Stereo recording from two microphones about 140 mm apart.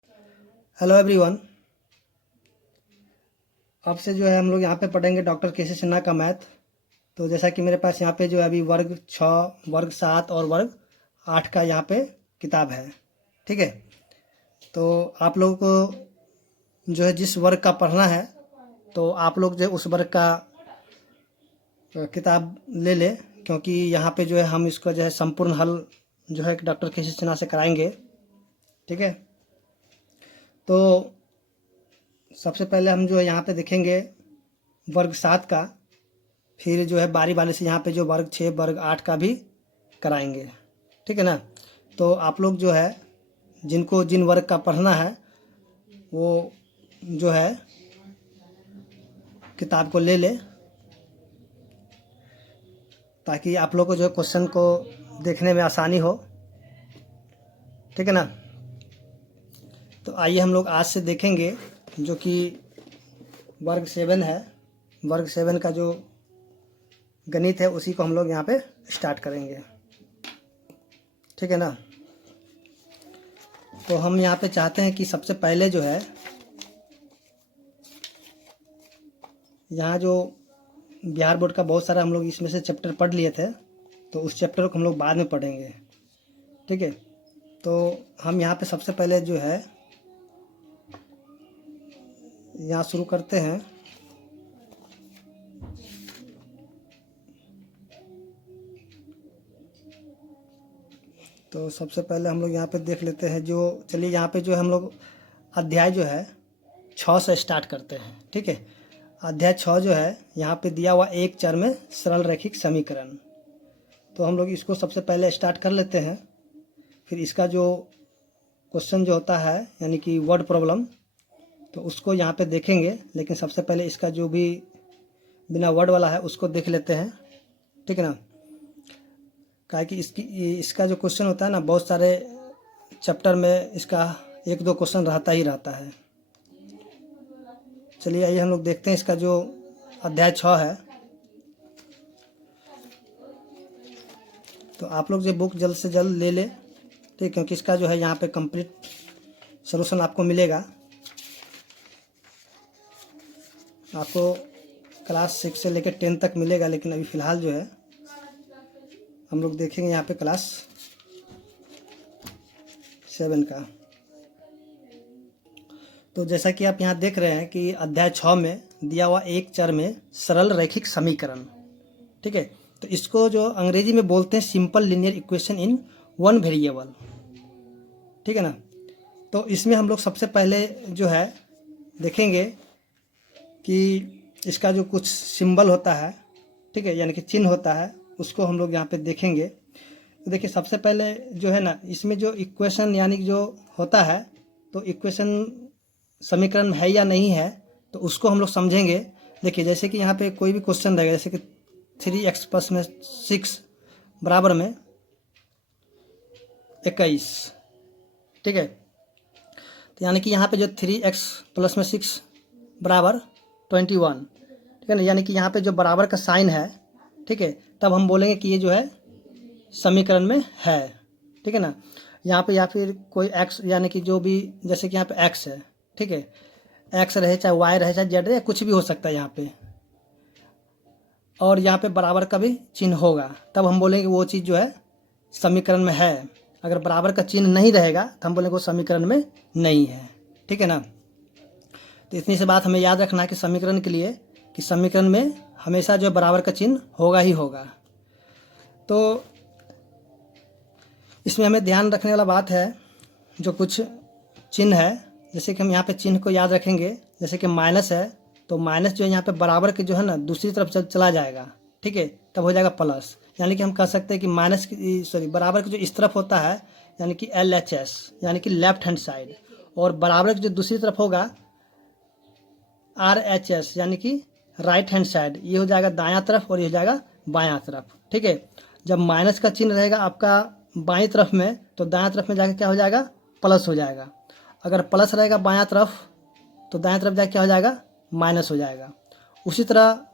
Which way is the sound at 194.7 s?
60° left (ahead or behind).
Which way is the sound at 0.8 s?
70° left (ahead or behind).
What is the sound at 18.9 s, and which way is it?
Speech, 35° left (ahead or behind).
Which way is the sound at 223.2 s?
30° left (ahead or behind).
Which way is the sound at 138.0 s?
50° left (ahead or behind).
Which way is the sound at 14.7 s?
90° left.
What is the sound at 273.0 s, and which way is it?
Speech, 40° left (ahead or behind).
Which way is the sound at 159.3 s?
60° left (ahead or behind).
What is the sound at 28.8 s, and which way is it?
Speech, 60° left (ahead or behind).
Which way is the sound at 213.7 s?
35° left (ahead or behind).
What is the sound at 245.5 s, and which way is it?
Speech, 50° left (ahead or behind).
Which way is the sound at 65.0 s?
30° left (ahead or behind).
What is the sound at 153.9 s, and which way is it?
Speech, 50° left (ahead or behind).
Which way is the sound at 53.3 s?
65° left (ahead or behind).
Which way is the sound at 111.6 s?
55° left (ahead or behind).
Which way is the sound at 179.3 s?
55° left (ahead or behind).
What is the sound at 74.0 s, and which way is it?
Speech, 45° left (ahead or behind).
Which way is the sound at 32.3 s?
85° left.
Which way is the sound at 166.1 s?
70° left (ahead or behind).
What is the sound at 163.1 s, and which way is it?
Speech, 55° left (ahead or behind).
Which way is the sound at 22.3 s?
80° left.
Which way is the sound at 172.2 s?
40° left (ahead or behind).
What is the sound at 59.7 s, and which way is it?
Speech, 45° left (ahead or behind).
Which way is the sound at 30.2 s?
65° left (ahead or behind).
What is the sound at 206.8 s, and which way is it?
Speech, 45° left (ahead or behind).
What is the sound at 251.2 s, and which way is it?
Speech, 45° left (ahead or behind).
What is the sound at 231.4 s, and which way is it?
Speech, 45° left (ahead or behind).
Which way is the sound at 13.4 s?
90° left.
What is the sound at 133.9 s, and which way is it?
Speech, 45° left (ahead or behind).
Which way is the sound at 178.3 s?
50° left (ahead or behind).